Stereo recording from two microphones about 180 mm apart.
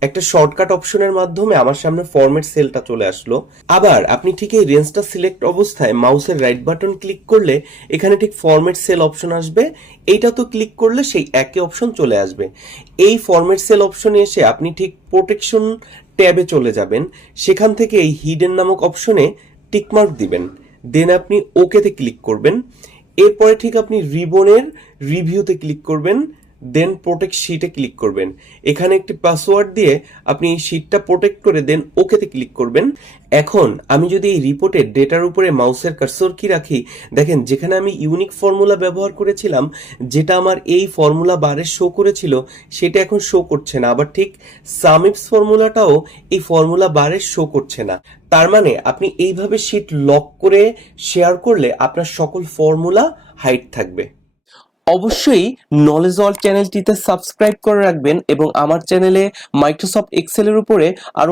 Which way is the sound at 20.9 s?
45° right (ahead or behind).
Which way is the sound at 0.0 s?
40° right (ahead or behind).